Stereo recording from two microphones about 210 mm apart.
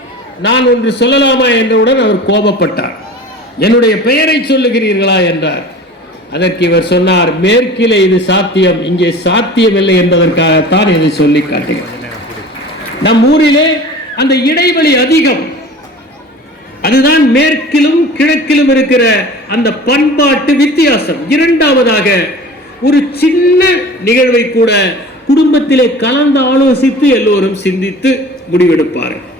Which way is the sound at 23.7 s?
50° left (ahead or behind).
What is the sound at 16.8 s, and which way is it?
A man's voice, 45° left (ahead or behind).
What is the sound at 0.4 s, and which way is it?
A man's voice, 55° left (ahead or behind).